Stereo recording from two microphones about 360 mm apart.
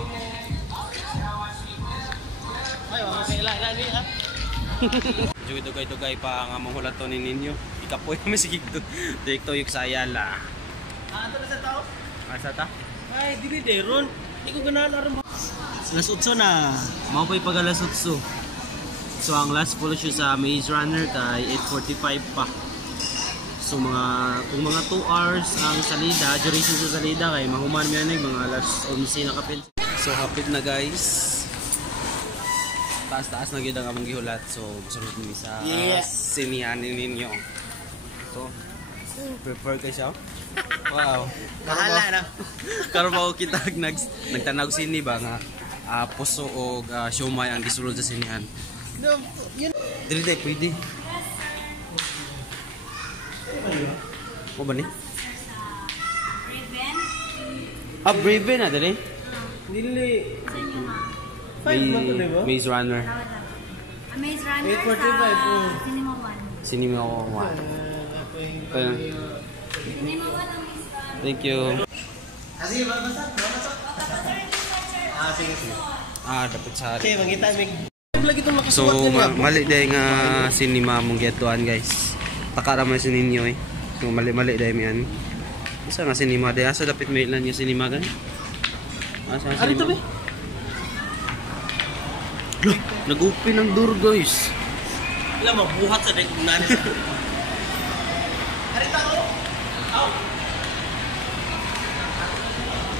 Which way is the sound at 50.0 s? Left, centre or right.
Centre.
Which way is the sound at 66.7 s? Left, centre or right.
Centre.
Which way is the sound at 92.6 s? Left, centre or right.
Centre.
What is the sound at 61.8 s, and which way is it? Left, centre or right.
A man's voice, centre.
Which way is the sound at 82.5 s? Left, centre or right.
Centre.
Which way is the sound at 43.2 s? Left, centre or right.
Centre.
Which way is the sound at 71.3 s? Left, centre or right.
Centre.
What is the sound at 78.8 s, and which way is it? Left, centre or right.
A man's voice, centre.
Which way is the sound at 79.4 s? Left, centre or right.
Centre.